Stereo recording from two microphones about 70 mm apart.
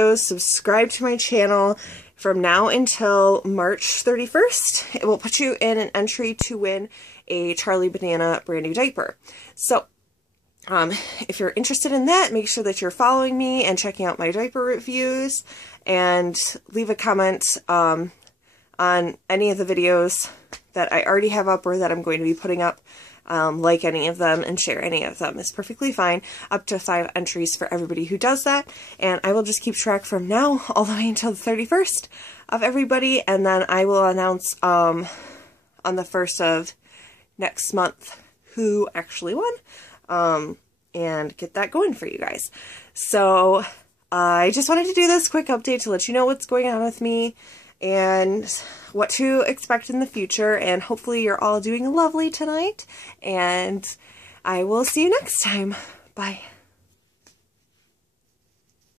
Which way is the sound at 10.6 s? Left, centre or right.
Left.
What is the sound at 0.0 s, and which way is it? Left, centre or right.
Speech, left.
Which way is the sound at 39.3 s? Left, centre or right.
Left.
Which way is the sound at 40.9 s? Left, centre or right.
Left.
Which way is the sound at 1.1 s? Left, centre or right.
Left.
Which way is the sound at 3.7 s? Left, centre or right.
Left.